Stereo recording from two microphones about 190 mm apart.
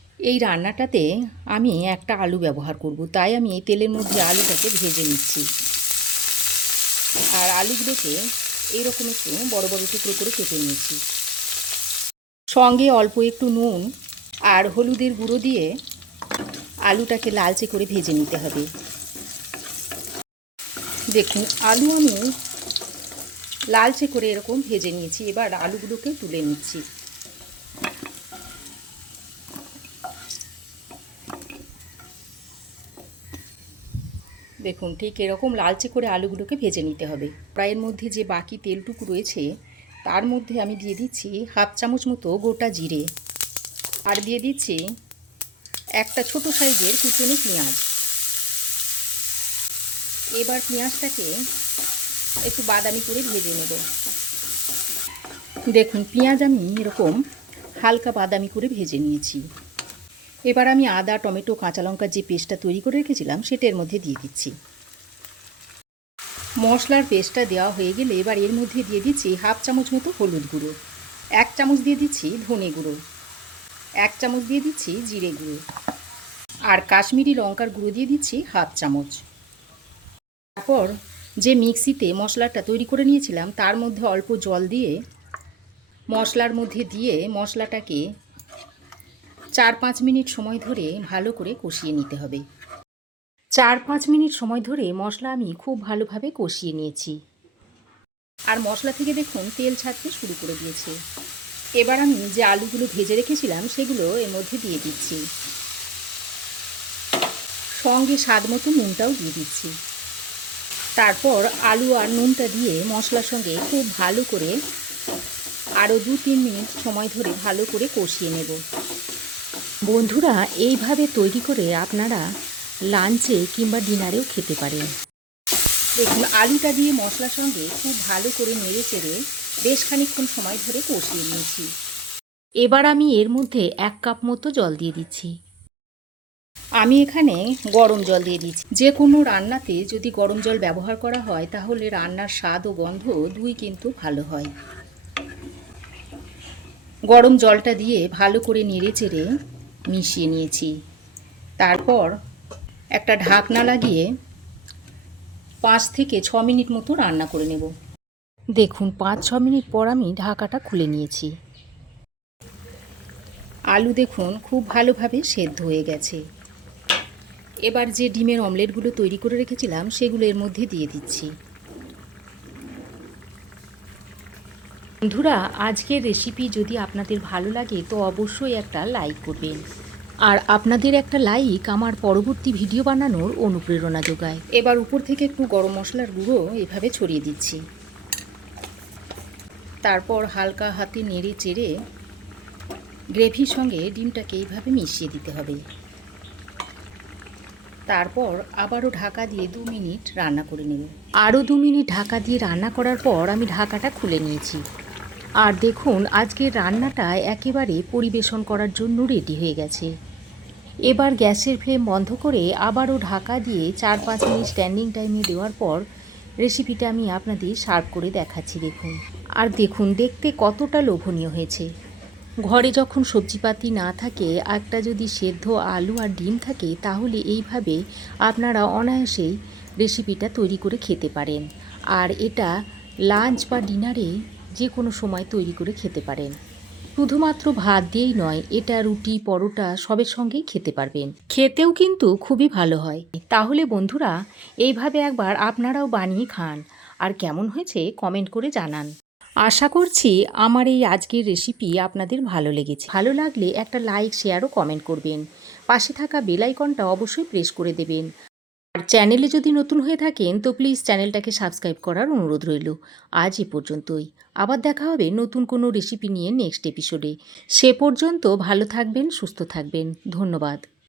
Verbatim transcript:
এই রান্নাটাতে আমি একটা আলু ব্যবহার করব, তাই আমি এই তেলের মধ্যে আলুটাকে ভেজে নিচ্ছি। আর আলুগুলোকে এইরকম একটু বড় বড় টুকরো করে কেটে নিয়েছি। সঙ্গে অল্প একটু নুন আর হলুদের গুঁড়ো দিয়ে আলুটাকে লালচে করে ভেজে নিতে হবে। দেখুন আলু আমি লালচে করে এরকম ভেজে নিয়েছি। এবার আলুগুলোকে তুলে নিচ্ছি। দেখুন ঠিক এরকম লালচে করে আলুগুলোকে ভেজে নিতে হবে। প্রায়ের মধ্যে যে বাকি তেলটুকু রয়েছে তার মধ্যে আমি দিয়ে দিচ্ছি হাফ চামচ মতো গোটা জিরে, আর দিয়ে দিচ্ছি একটা ছোট সাইজের কুচনো পেঁয়াজ। এবার পেঁয়াজটাকে একটু বাদামি করে ভেজে নেব। দেখুন পেঁয়াজ আমি এরকম হালকা বাদামি করে ভেজে নিয়েছি। এবার আমি আদা, টমেটো, কাঁচা লঙ্কার যে পেস্টটা তৈরি করে রেখেছিলাম সেটা এর মধ্যে দিয়ে দিচ্ছি। মশলার পেস্টটা দেওয়া হয়ে গেলে এবার এর মধ্যে দিয়ে দিচ্ছি হাফ চামচ মতো হলুদ গুঁড়ো, এক চামচ দিয়ে দিচ্ছি ধনে গুঁড়ো, এক চামচ দিয়ে দিচ্ছি জিরে গুঁড়ো, আর কাশ্মীরি লঙ্কার গুঁড়ো দিয়ে দিচ্ছি হাফ চামচ। তারপর যে মিক্সিতে মশলাটা তৈরি করে নিয়েছিলাম তার মধ্যে অল্প জল দিয়ে মশলার মধ্যে দিয়ে মশলাটাকে চার পাঁচ মিনিট সময় ধরে ভালো করে কষিয়ে নিতে হবে। চার পাঁচ মিনিট সময় ধরে মশলা আমি খুব ভালোভাবে কষিয়ে নিয়েছি। আর মশলা থেকে দেখুন তেল ছাড়তে শুরু করে দিয়েছে। এবার আমি যে আলুগুলো ভেজে রেখেছিলাম সেগুলো এর মধ্যে দিয়ে দিচ্ছি। সঙ্গে স্বাদ মতো নুনটাও দিয়ে দিচ্ছি। তারপর আলু আর নুনটা দিয়ে মশলার সঙ্গে খুব ভালো করে আরও দু তিন মিনিট সময় ধরে ভালো করে কষিয়ে নেব। বন্ধুরা এইভাবে তৈরি করে আপনারা লাঞ্চে কিংবা ডিনারেও খেতে পারেন। দেখুন আলুটা দিয়ে মশলার সঙ্গে খুব ভালো করে নেড়ে চেড়ে বেশ খানিকক্ষণ সময় ধরে কষিয়ে নিয়েছি। এবার আমি এর মধ্যে এক কাপ মতো জল দিয়ে দিচ্ছি। আমি এখানে গরম জল দিয়ে দিচ্ছি। যে কোনো রান্নাতে যদি গরম জল ব্যবহার করা হয় তাহলে রান্নার স্বাদ ও গন্ধ দুই কিন্তু ভালো হয়। গরম জলটা দিয়ে ভালো করে নেড়ে চেড়ে মিশিয়ে নিয়েছি। তারপর একটা ঢাকনা লাগিয়ে পাঁচ থেকে ছ মিনিট মতো রান্না করে নেব। দেখুন পাঁচ ছ মিনিট পর আমি ঢাকাটা খুলে নিয়েছি। আলু দেখুন খুব ভালোভাবে সেদ্ধ হয়ে গেছে। এবার যে ডিমের অমলেটগুলো তৈরি করে রেখেছিলাম সেগুলো এর মধ্যে দিয়ে দিচ্ছি। বন্ধুরা আজকের রেসিপি যদি আপনাদের ভালো লাগে তো অবশ্যই একটা লাইক করবেন, আর আপনাদের একটা লাইক আমার পরবর্তী ভিডিও বানানোর অনুপ্রেরণা যোগায়। এবার উপর থেকে একটু গরম মশলার গুঁড়ো এভাবে ছড়িয়ে দিচ্ছি। তারপর হালকা হাতে নেড়ে চেড়ে গ্রেভির সঙ্গে ডিমটাকে এইভাবে মিশিয়ে দিতে হবে। তারপর আবারও ঢাকা দিয়ে দু মিনিট রান্না করে নেব। আরও দু মিনিট ঢাকা দিয়ে রান্না করার পর আমি ঢাকাটা খুলে নিয়েছি। আর দেখুন আজকের রান্নাটা একেবারে পরিবেশন করার জন্য রেডি হয়ে গেছে। এবার গ্যাসের ফ্লেম বন্ধ করে আবারও ঢাকা দিয়ে চার পাঁচ মিনিট স্ট্যান্ডিং টাইমে দেওয়ার পর রেসিপিটা আমি আপনাদের সার্ভ করে দেখাচ্ছি। দেখুন আর দেখুন দেখতে কতটা লোভনীয় হয়েছে। ঘরে যখন সবজিপাতি না থাকে একটা যদি সেদ্ধ আলু আর ডিম থাকে তাহলে এইভাবে আপনারা অনায়াসেই রেসিপিটা তৈরি করে খেতে পারেন। আর এটা লাঞ্চ বা ডিনারে যে কোনো সময় তৈরি করে খেতে পারেন। শুধুমাত্র ভাত দিয়েই নয়, এটা রুটি, পরোটা সবের সঙ্গেই খেতে পারবেন। খেতেও কিন্তু খুবই ভালো হয়। তাহলে বন্ধুরা এইভাবে একবার আপনারাও বানিয়ে খান, আর কেমন হয়েছে কমেন্ট করে জানান। আশা করছি আমার এই আজকের রেসিপি আপনাদের ভালো লেগেছে। ভালো লাগলে একটা লাইক, শেয়ার ও কমেন্ট করবেন। পাশে থাকা বেল আইকনটা অবশ্যই প্রেস করে দেবেন। আর চ্যানেলে যদি নতুন হয়ে থাকেন তো প্লিজ চ্যানেলটাকে সাবস্ক্রাইব করার অনুরোধ রইল। আজ এ পর্যন্তই। আবার দেখা হবে নতুন কোনো রেসিপি নিয়ে নেক্সট এপিসোডে। সে পর্যন্ত ভালো থাকবেন, সুস্থ থাকবেন। ধন্যবাদ।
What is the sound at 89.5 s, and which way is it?
Speech, 50° right (ahead or behind).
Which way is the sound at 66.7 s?
55° right (ahead or behind).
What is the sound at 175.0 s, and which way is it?
Speech, 10° right (ahead or behind).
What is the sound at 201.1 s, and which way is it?
A woman's voice, 20° right (ahead or behind).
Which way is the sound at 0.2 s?
45° right (ahead or behind).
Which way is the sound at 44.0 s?
50° right (ahead or behind).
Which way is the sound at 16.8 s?
45° right (ahead or behind).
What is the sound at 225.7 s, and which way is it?
A woman's voice, 20° right (ahead or behind).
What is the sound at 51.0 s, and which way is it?
A woman's voice, 50° right (ahead or behind).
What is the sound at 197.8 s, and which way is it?
Speech, 55° right (ahead or behind).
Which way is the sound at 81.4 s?
50° right (ahead or behind).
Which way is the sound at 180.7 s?
25° right (ahead or behind).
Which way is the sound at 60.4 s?
50° right (ahead or behind).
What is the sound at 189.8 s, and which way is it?
Speech, 50° right (ahead or behind).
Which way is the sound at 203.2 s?
15° right (ahead or behind).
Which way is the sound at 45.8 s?
50° right (ahead or behind).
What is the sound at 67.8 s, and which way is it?
Speech, 50° right (ahead or behind).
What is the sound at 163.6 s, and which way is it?
Speech, 45° right (ahead or behind).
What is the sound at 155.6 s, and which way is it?
Speech, 45° right (ahead or behind).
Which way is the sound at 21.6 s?
45° right (ahead or behind).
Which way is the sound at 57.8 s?
45° right (ahead or behind).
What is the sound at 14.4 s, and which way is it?
Speech, 45° right (ahead or behind).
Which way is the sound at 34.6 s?
45° right (ahead or behind).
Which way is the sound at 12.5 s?
35° right (ahead or behind).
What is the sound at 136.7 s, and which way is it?
Speech, 45° right (ahead or behind).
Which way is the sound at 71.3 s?
50° right (ahead or behind).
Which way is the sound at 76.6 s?
50° right (ahead or behind).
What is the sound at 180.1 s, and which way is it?
Speech, 30° right (ahead or behind).